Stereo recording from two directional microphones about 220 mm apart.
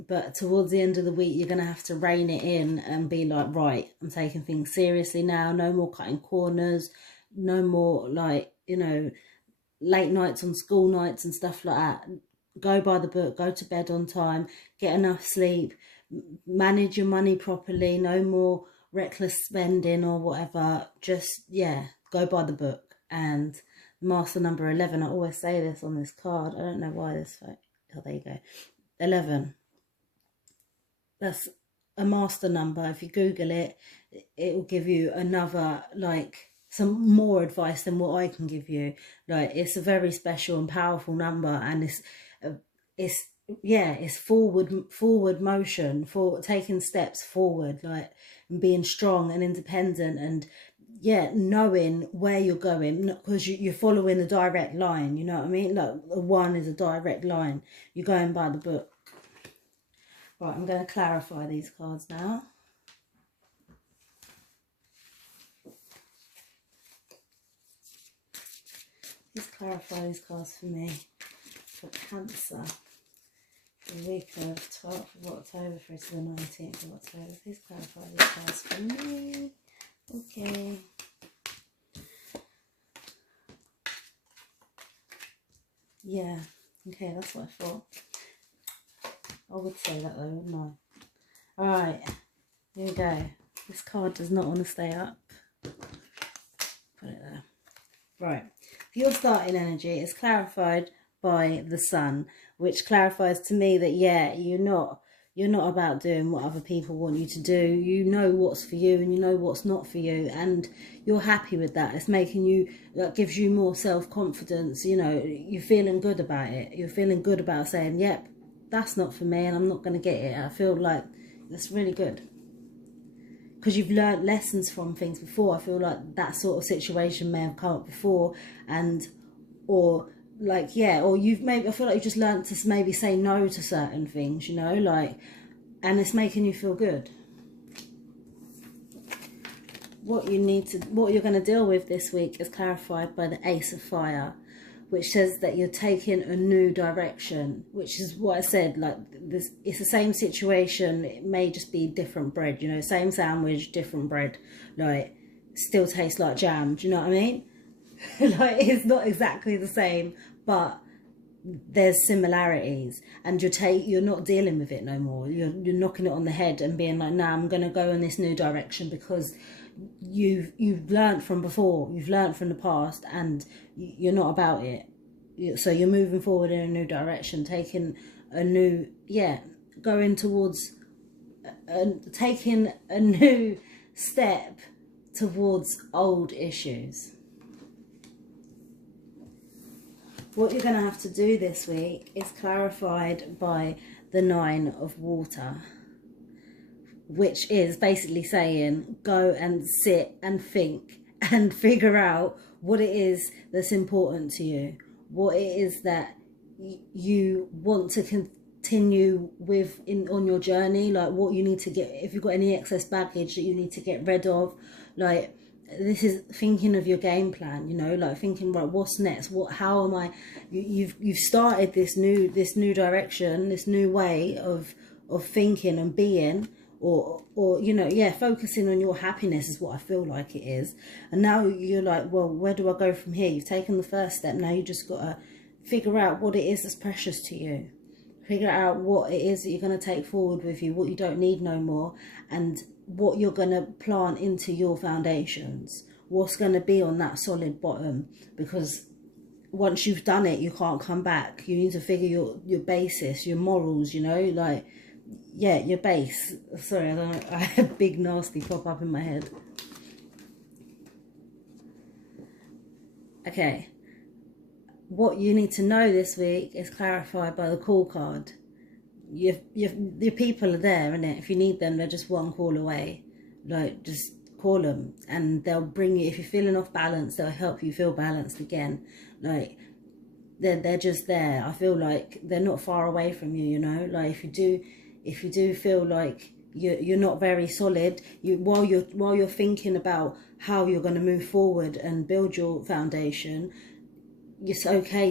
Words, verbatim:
But towards the end of the week, you're going to have to rein it in and be like, right, I'm taking things seriously now. No more cutting corners. No more, like, you know, late nights on school nights and stuff like that. Go by the book. Go to bed on time. Get enough sleep. Manage your money properly. No more reckless spending or whatever. Just, yeah, go by the book. And master number eleven, I always say this on this card. I don't know why this, oh, there you go. eleven. That's a master number. If you Google it, it will give you another, like, some more advice than what I can give you. Like, it's a very special and powerful number, and it's, uh, it's, yeah, it's forward, forward motion, for taking steps forward, like, and being strong and independent, and yeah, knowing where you're going, because you, you're following a direct line. You know what I mean? Like, the one is a direct line. You're going by the book. Right, I'm going to clarify these cards now. Please clarify these cards for me. For Cancer. For the week of twelfth of October through to the nineteenth of October. Please clarify these cards for me. Okay. Yeah. Okay, that's what I thought. I would say that though, wouldn't I? Alright, here we go. This card does not want to stay up. Put it there. Right. For your starting energy, it's clarified by the Sun, which clarifies to me that, yeah, you're not you're not about doing what other people want you to do. You know what's for you and you know what's not for you, and you're happy with that. It's making you, that gives you more self-confidence. You know, you're feeling good about it. You're feeling good about saying, yep, that's not for me and I'm not going to get it. I feel like that's really good. Because you've learned lessons from things before. I feel like that sort of situation may have come up before, and, or like, yeah, or you've maybe, I feel like you've just learned to maybe say no to certain things, you know, like, and it's making you feel good. What you need to, what you're going to deal with this week is clarified by the Ace of Fire, which says that you're taking a new direction, which is what I said, like, this, it's the same situation, it may just be different bread, you know, same sandwich, different bread, like, still tastes like jam, do you know what I mean? Like, it's not exactly the same, but there's similarities, and you're take you're not dealing with it no more. You're you're knocking it on the head and being like, nah, I'm gonna go in this new direction, because you've you've learned from before, you've learned from the past, and you're not about it. So you're moving forward in a new direction, taking a new, yeah, going towards, uh, taking a new step towards old issues. What you're going to have to do this week is clarified by the Nine of Water, which is basically saying go and sit and think and figure out what it is that's important to you, what it is that you want to continue with in on your journey, like what you need to get, if you've got any excess baggage that you need to get rid of, like, this is thinking of your game plan, you know, like thinking, right, what's next? What, how am I, you, you've, you've started this new, this new direction, this new way of, of thinking and being, or, or, you know, yeah, focusing on your happiness is what I feel like it is. And now you're like, well, where do I go from here? You've taken the first step. Now you just got to figure out what it is that's precious to you. Figure out what it is that you're going to take forward with you, what you don't need no more, and what you're going to plant into your foundations, what's going to be on that solid bottom, because once you've done it, you can't come back. You need to figure your, your basis, your morals, you know, like, yeah, your base. Sorry, I don't know, I had a big nasty pop up in my head. Okay. What you need to know this week is clarified by the call card. Your, your, your people are there, innit? If you need them, they're just one call away. Like, just call them and they'll bring you, if you're feeling off balance, they'll help you feel balanced again. Like, they're, they're just there. I feel like they're not far away from you, you know? Like, if you do, if you do feel like you're, you're not very solid, you, while you're, while you're thinking about how you're going to move forward and build your foundation, it's okay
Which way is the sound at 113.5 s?
40° left (ahead or behind).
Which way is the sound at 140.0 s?
40° left (ahead or behind).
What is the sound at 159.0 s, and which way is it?
A woman's voice, 40° left (ahead or behind).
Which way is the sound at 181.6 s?
45° left (ahead or behind).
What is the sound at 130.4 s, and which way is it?
A woman's voice, 40° left (ahead or behind).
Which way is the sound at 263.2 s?
40° left (ahead or behind).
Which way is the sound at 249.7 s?
40° left (ahead or behind).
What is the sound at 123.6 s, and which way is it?
A woman's voice, 40° left (ahead or behind).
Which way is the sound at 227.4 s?
40° left (ahead or behind).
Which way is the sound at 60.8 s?
40° left (ahead or behind).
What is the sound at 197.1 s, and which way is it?
A woman's voice, 45° left (ahead or behind).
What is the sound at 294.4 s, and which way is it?
Speech, 40° left (ahead or behind).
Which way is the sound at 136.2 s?
45° left (ahead or behind).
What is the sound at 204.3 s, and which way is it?
A woman's voice, 40° left (ahead or behind).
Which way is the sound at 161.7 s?
45° left (ahead or behind).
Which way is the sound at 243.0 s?
40° left (ahead or behind).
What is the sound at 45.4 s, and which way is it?
Speech, 40° left (ahead or behind).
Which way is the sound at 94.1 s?
45° left (ahead or behind).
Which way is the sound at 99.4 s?
45° left (ahead or behind).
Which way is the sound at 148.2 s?
45° left (ahead or behind).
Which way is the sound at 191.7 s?
45° left (ahead or behind).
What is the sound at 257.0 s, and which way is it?
Speech, 45° left (ahead or behind).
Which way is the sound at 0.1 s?
45° left (ahead or behind).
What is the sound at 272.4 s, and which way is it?
A woman's voice, 45° left (ahead or behind).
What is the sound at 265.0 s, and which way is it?
A woman's voice, 40° left (ahead or behind).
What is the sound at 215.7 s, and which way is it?
A woman's voice, 45° left (ahead or behind).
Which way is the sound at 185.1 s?
45° left (ahead or behind).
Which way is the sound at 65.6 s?
15° left (ahead or behind).